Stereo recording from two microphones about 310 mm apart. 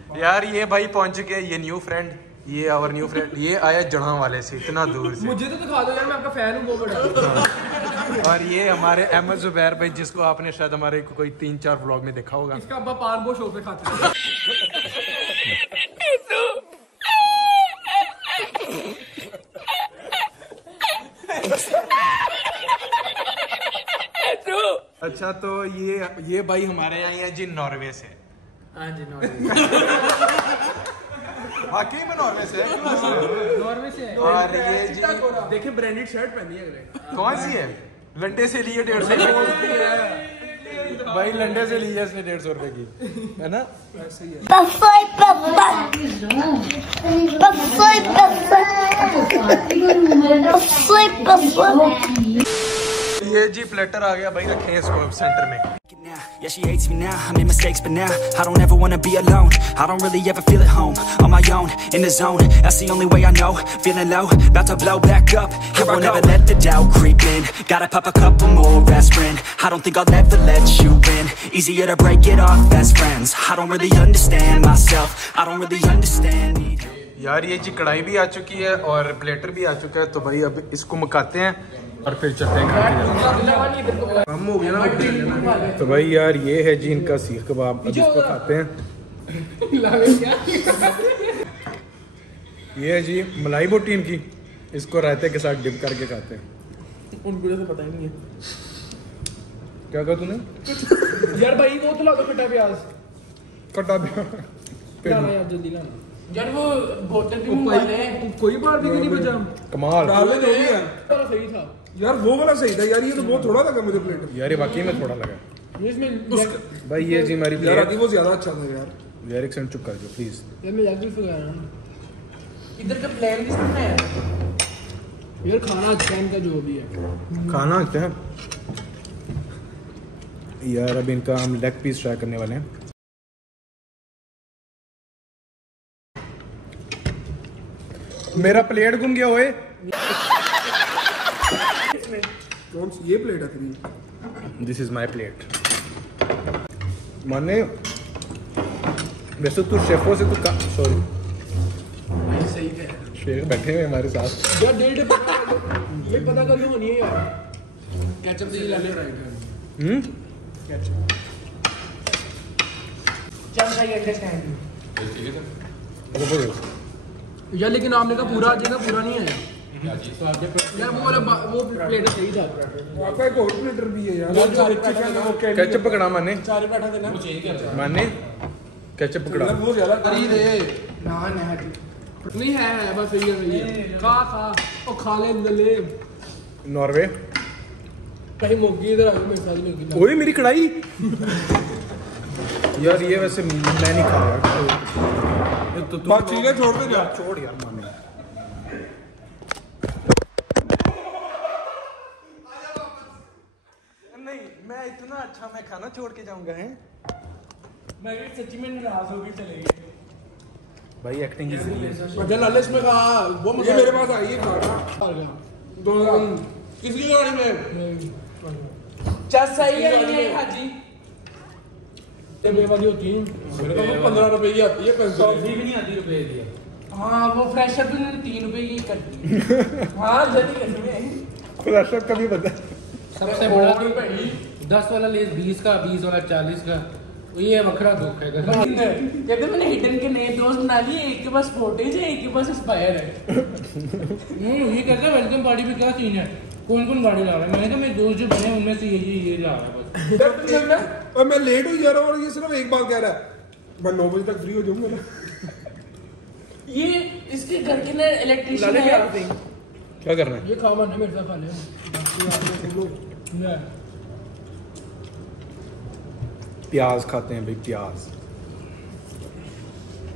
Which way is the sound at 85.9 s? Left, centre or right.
Centre.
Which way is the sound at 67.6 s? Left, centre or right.
Centre.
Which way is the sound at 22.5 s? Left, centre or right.
Centre.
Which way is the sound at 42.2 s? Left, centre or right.
Right.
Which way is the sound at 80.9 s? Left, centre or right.
Centre.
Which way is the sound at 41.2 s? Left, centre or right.
Centre.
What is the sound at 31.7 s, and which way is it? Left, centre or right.
A man's voice, centre.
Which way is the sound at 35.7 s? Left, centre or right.
Right.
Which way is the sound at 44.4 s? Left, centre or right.
Centre.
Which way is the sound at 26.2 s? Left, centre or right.
Centre.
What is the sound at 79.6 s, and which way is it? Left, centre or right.
Speech, centre.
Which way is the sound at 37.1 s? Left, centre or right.
Centre.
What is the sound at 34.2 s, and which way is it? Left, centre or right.
A man's voice, centre.